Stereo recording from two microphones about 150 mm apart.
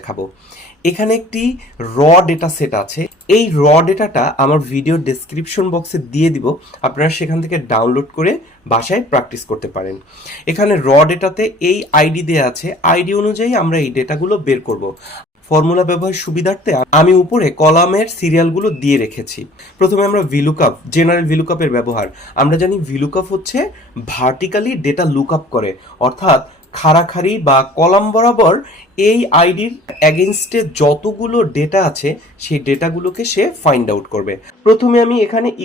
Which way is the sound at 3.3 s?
50° left (ahead or behind).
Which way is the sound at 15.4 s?
50° left (ahead or behind).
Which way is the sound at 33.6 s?
55° left (ahead or behind).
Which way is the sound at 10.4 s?
50° left (ahead or behind).